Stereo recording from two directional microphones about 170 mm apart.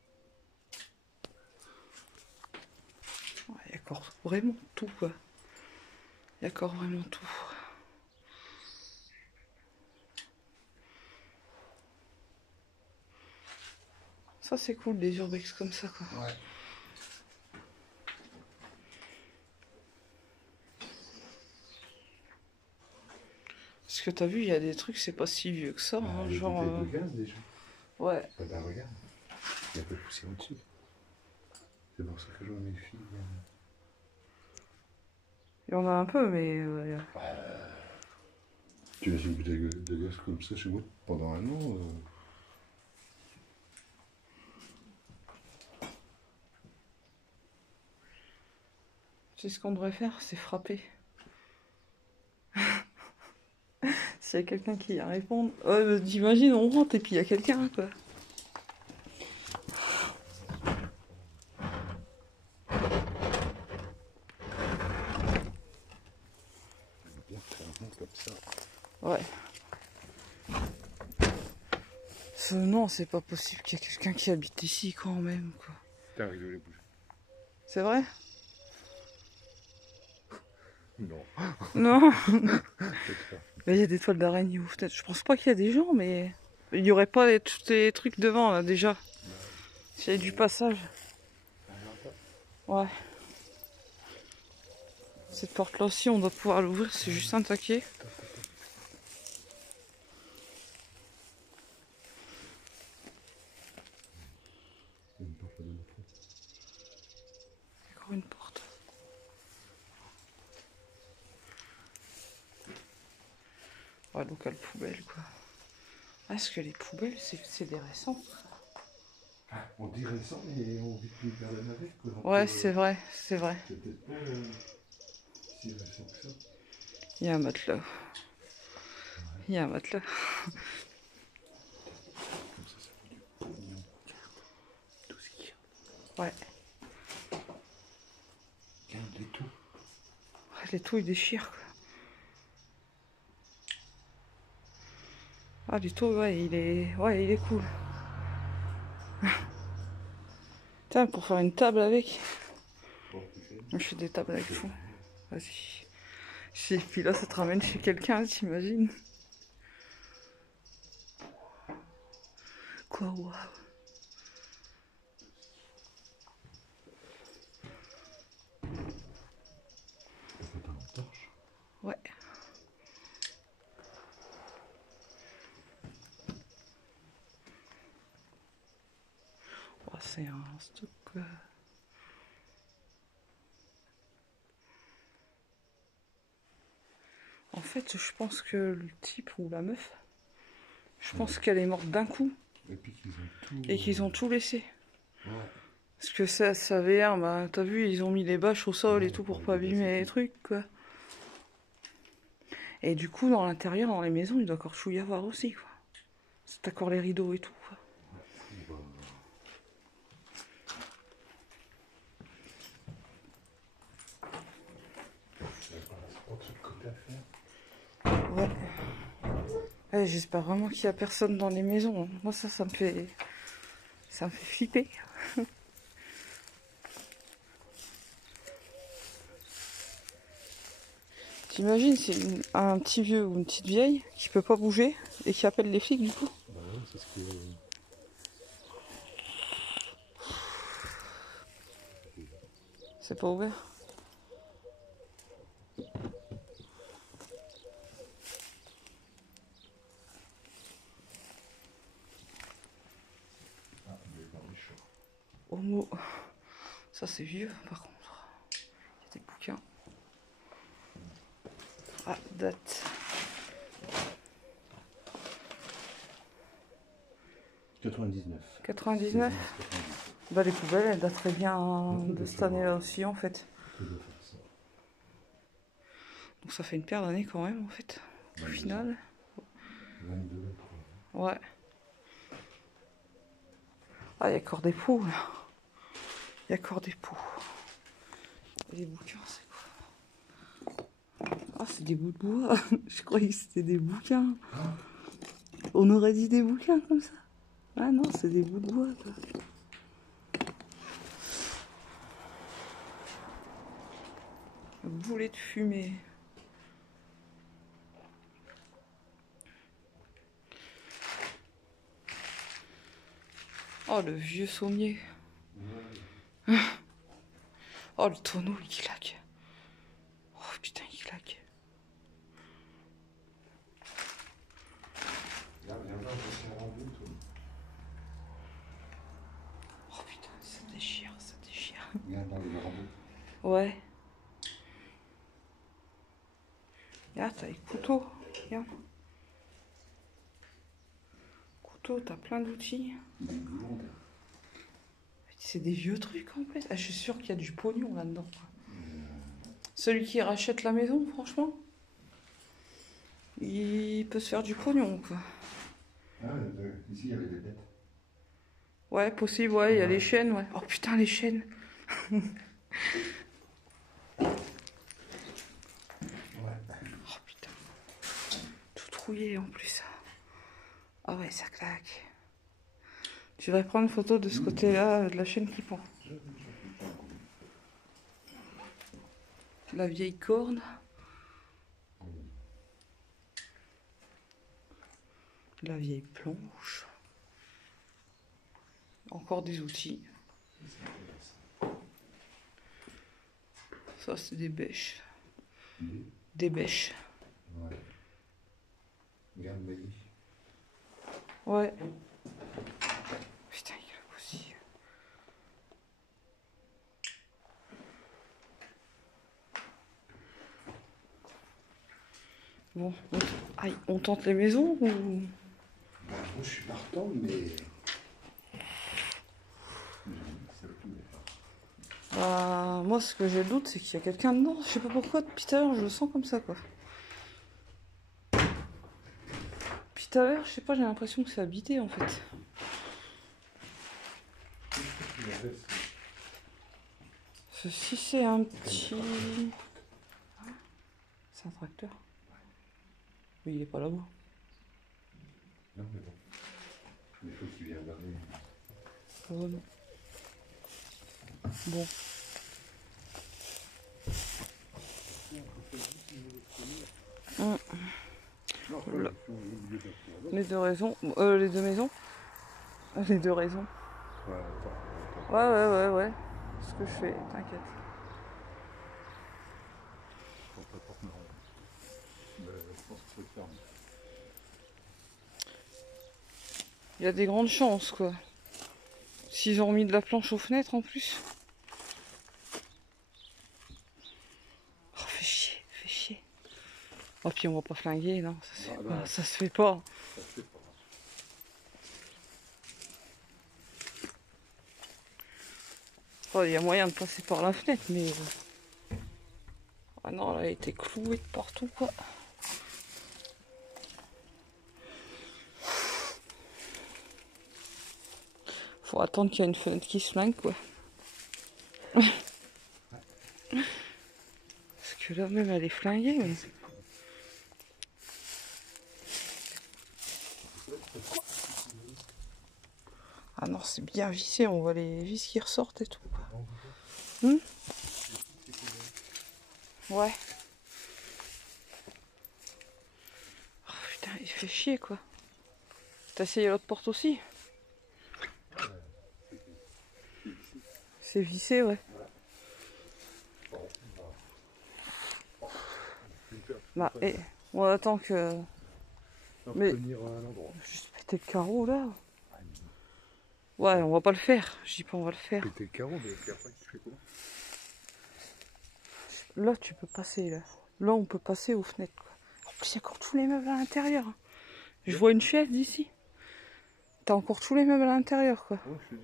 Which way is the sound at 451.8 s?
45° left (ahead or behind).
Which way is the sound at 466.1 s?
Centre (ahead or behind).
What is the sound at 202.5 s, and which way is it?
Speech, 15° right (ahead or behind).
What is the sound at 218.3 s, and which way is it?
A woman's voice, 20° right (ahead or behind).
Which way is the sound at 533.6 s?
10° right (ahead or behind).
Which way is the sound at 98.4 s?
50° left (ahead or behind).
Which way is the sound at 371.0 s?
20° left (ahead or behind).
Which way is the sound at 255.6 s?
15° right (ahead or behind).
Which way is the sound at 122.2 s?
10° right (ahead or behind).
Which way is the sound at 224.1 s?
15° right (ahead or behind).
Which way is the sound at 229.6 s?
55° left (ahead or behind).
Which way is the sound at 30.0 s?
35° right (ahead or behind).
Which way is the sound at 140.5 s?
10° right (ahead or behind).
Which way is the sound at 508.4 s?
30° right (ahead or behind).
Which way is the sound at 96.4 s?
5° right (ahead or behind).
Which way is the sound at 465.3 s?
20° right (ahead or behind).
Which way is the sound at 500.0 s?
25° right (ahead or behind).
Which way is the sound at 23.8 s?
Centre (ahead or behind).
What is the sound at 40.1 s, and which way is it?
Speech, 85° right.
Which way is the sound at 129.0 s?
Centre (ahead or behind).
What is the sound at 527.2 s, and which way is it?
Speech, 15° right (ahead or behind).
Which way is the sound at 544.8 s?
20° right (ahead or behind).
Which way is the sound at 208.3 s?
20° right (ahead or behind).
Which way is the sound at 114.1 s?
Centre (ahead or behind).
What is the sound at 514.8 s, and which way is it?
Speech, 20° right (ahead or behind).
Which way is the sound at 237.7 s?
55° left (ahead or behind).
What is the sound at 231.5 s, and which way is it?
Speech, 25° right (ahead or behind).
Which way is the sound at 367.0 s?
Centre (ahead or behind).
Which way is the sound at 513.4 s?
25° right (ahead or behind).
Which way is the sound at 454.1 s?
45° left (ahead or behind).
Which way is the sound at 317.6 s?
Centre (ahead or behind).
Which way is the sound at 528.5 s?
65° left (ahead or behind).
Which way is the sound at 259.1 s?
5° right (ahead or behind).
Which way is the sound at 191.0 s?
20° right (ahead or behind).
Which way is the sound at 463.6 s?
Centre (ahead or behind).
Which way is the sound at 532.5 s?
60° left (ahead or behind).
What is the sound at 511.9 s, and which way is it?
Speech, 30° right (ahead or behind).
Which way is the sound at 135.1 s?
10° right (ahead or behind).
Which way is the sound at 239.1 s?
30° right (ahead or behind).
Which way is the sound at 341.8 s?
10° left (ahead or behind).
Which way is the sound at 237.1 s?
35° left (ahead or behind).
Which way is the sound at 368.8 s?
Centre (ahead or behind).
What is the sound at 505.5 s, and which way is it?
Snort, 20° right (ahead or behind).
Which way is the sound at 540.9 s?
15° right (ahead or behind).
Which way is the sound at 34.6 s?
75° left (ahead or behind).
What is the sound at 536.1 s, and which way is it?
Speech, 5° right (ahead or behind).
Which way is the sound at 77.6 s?
15° right (ahead or behind).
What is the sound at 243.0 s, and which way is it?
Speech, 25° right (ahead or behind).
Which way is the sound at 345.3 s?
5° left (ahead or behind).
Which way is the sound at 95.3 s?
20° right (ahead or behind).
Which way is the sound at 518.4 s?
55° left (ahead or behind).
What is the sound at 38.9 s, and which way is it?
Speech, 50° right (ahead or behind).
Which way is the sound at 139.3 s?
40° right (ahead or behind).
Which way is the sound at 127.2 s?
10° right (ahead or behind).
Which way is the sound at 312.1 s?
55° left (ahead or behind).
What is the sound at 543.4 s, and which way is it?
Pig, 65° left (ahead or behind).